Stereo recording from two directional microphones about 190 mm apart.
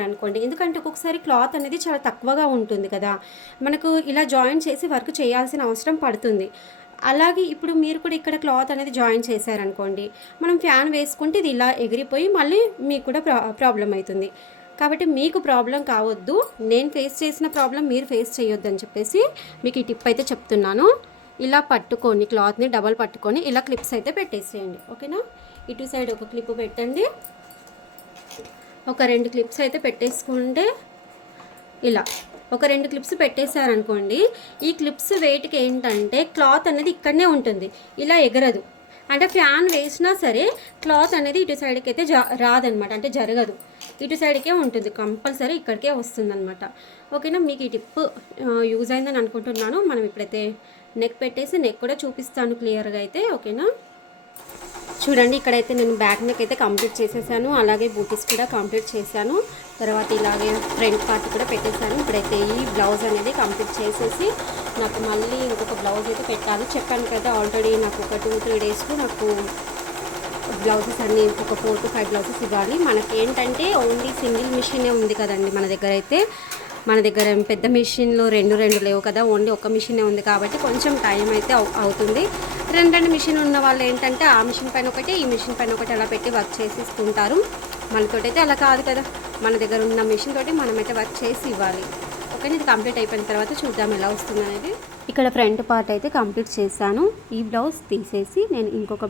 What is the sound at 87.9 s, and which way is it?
A woman's voice, 50° left (ahead or behind).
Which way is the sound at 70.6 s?
35° left (ahead or behind).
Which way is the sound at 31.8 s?
70° left (ahead or behind).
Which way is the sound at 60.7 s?
40° left (ahead or behind).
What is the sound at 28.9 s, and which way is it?
A woman's voice, 65° left (ahead or behind).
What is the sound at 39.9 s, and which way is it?
A woman's voice, 65° left (ahead or behind).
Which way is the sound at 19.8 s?
50° left (ahead or behind).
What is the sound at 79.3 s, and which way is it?
Speech, 60° left (ahead or behind).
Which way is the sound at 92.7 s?
55° left (ahead or behind).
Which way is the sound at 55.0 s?
35° left (ahead or behind).